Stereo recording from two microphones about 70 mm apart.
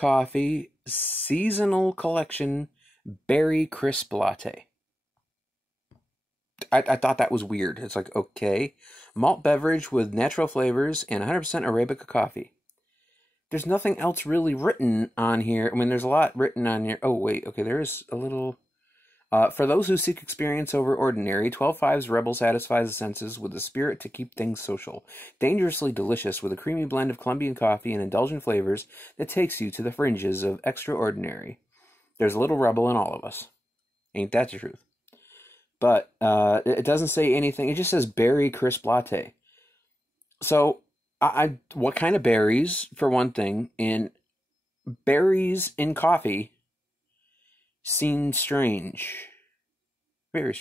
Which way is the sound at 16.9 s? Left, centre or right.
Left.